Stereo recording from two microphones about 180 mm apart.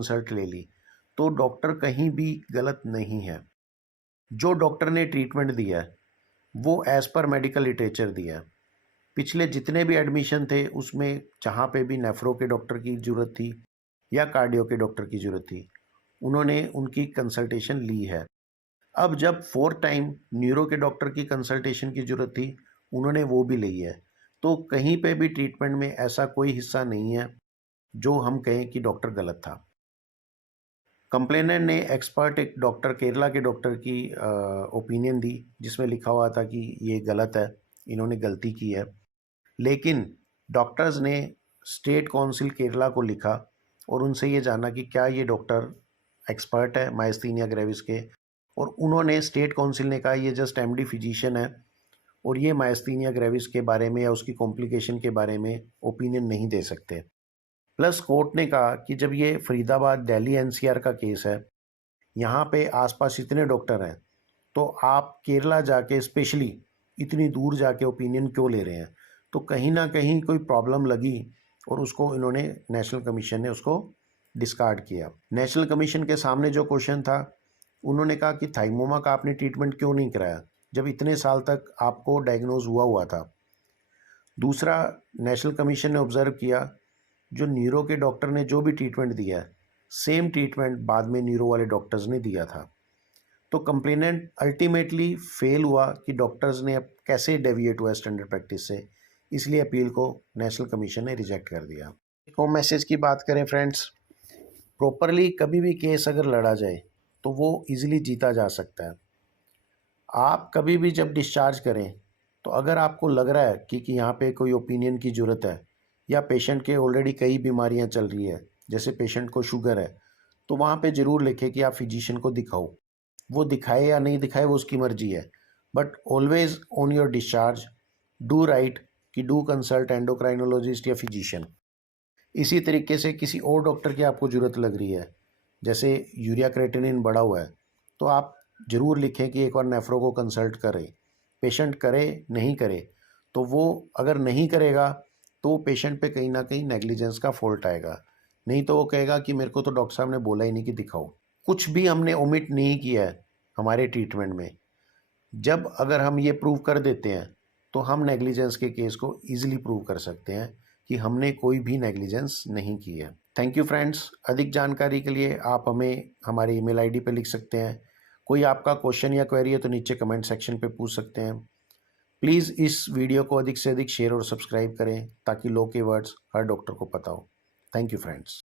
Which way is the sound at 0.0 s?
25° right (ahead or behind).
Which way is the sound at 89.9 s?
20° right (ahead or behind).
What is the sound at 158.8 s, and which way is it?
Speech, 25° right (ahead or behind).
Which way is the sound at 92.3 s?
20° right (ahead or behind).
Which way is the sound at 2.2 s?
25° right (ahead or behind).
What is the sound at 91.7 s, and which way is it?
Speech, 35° right (ahead or behind).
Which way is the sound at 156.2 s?
20° right (ahead or behind).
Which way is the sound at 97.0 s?
15° right (ahead or behind).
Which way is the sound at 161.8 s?
25° right (ahead or behind).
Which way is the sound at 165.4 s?
30° right (ahead or behind).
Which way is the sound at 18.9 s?
30° right (ahead or behind).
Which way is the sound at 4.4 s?
20° right (ahead or behind).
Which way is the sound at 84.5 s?
15° right (ahead or behind).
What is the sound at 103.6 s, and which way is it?
Speech, 10° left (ahead or behind).